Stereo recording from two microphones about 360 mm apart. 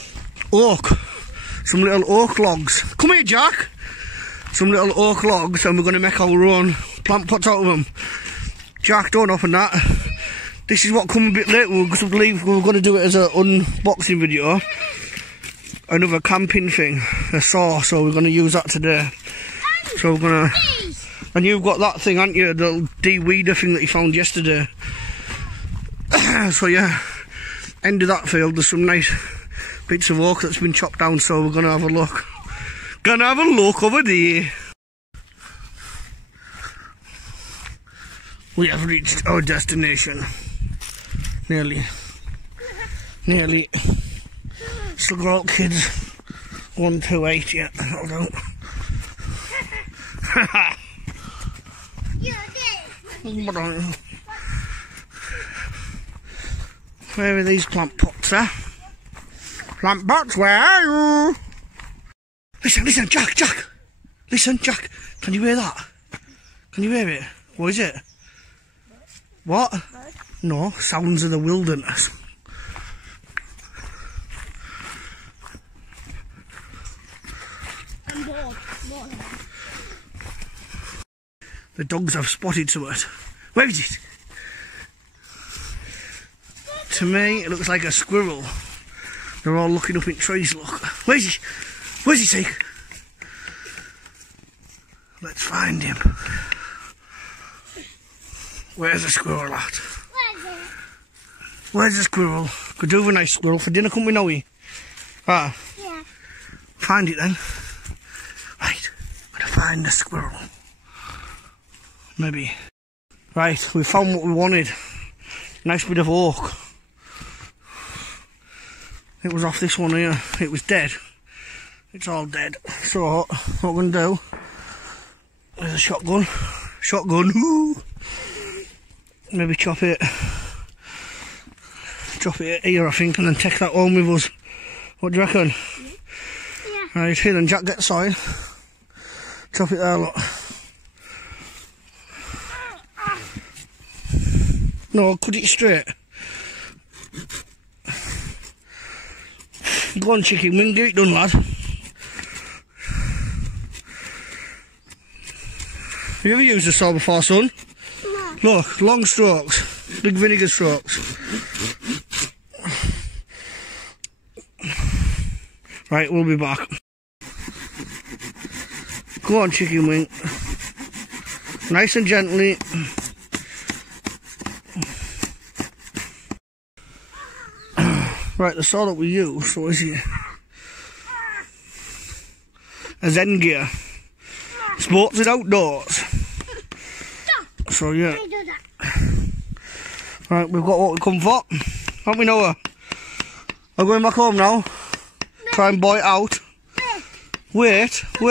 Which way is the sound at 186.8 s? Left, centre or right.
Centre.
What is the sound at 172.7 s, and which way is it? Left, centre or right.
Chopping, centre.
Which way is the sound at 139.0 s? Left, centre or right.
Centre.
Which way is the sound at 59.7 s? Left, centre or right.
Centre.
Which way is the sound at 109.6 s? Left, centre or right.
Centre.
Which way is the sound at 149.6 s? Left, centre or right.
Centre.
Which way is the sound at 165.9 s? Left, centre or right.
Centre.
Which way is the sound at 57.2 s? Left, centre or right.
Centre.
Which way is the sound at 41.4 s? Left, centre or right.
Centre.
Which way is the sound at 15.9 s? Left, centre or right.
Centre.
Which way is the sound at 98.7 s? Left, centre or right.
Centre.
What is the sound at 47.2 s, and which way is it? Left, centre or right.
Speech, centre.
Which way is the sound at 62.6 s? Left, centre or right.
Centre.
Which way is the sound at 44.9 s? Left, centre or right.
Centre.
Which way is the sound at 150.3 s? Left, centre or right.
Right.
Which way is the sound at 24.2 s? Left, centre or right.
Centre.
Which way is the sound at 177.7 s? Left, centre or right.
Centre.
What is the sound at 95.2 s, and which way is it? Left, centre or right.
Speech, centre.